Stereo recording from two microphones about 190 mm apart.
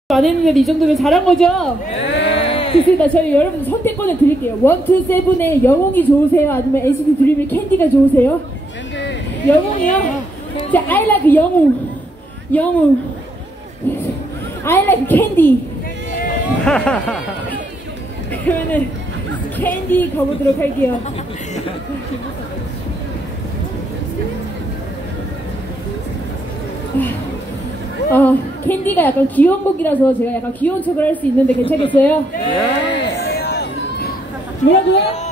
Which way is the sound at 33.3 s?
55° left (ahead or behind).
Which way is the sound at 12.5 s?
10° left (ahead or behind).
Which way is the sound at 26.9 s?
10° left (ahead or behind).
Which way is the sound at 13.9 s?
10° left (ahead or behind).